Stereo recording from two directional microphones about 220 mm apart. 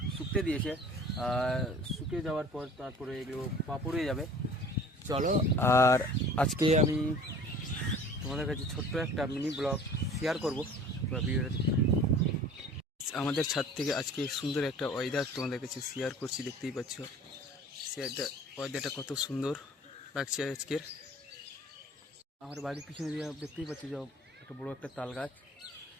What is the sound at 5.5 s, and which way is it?
Speech, 10° left (ahead or behind).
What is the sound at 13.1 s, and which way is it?
Speech, 5° left (ahead or behind).